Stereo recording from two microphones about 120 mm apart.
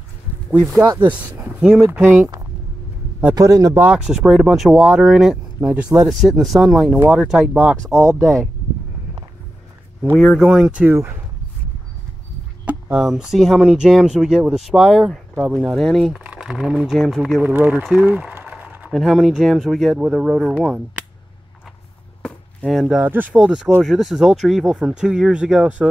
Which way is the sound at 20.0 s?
10° right (ahead or behind).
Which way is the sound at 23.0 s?
15° right (ahead or behind).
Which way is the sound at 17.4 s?
15° right (ahead or behind).